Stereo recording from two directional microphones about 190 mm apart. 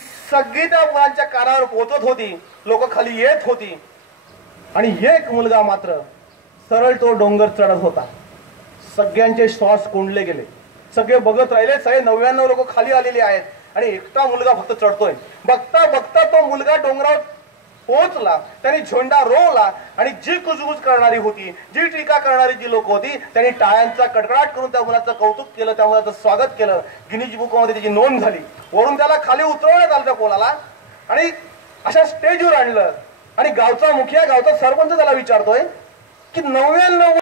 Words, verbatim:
सगळी त्या मुलांच्या कानावर पोहोचत होती, लोक खाली येत होती आणि एक मुलगा मात्र सरळ तो डोंगर चढत होता. सगळ्यांचे श्वास कोंडले गेले, सगळे बघत राहिले. सगळे नव्याण्णव लोक खाली आलेले आहेत आणि एकटा मुलगा फक्त चढतोय. बघता बघता तो मुलगा डोंगरावर पोहोचला, त्याने झेंडा रोवला आणि जी कुजबुज करणारी होती, जी टीका करणारी जी लोक होती, त्यांनी टाळ्यांचा कडकडाट करून त्या मुलाचं कौतुक केलं, त्या मुलाचं स्वागत केलं. गिनीज बुकमध्ये त्याची नोंद झाली. वरून त्याला खाली उतरवण्यात आलं त्या पोलाला आणि अशा स्टेजवर आणलं आणि गावचा मुखिया, गावचा सरपंच त्याला विचारतोय की नव्याण्णव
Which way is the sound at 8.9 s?
55° left (ahead or behind).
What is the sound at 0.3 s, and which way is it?
A man's voice, 55° left (ahead or behind).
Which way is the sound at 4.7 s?
55° left (ahead or behind).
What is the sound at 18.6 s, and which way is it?
A man's voice, 55° left (ahead or behind).